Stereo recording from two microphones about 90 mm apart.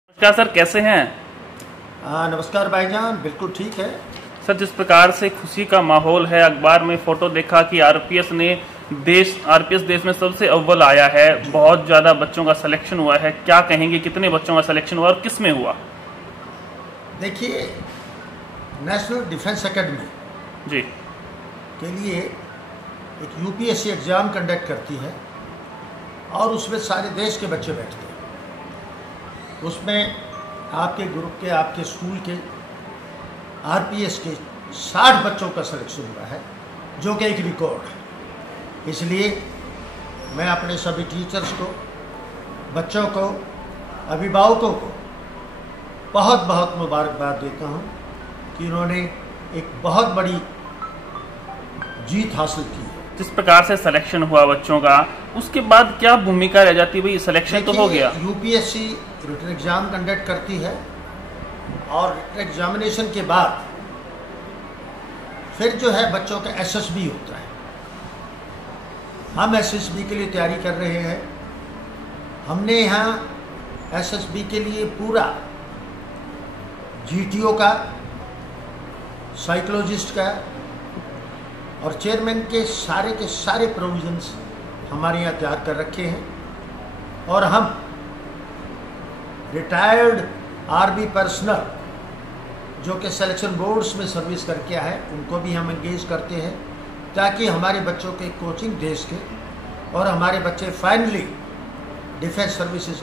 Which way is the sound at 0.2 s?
10° right (ahead or behind).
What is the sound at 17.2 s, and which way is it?
A man's voice, centre (ahead or behind).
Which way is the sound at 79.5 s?
5° right (ahead or behind).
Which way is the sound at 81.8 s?
5° right (ahead or behind).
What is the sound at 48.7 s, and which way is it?
Speech, 5° right (ahead or behind).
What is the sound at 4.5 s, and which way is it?
A man's voice, 15° right (ahead or behind).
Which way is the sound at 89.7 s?
5° right (ahead or behind).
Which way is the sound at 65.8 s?
5° right (ahead or behind).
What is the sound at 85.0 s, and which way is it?
A man's voice, 5° right (ahead or behind).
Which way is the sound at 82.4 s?
5° right (ahead or behind).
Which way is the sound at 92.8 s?
5° right (ahead or behind).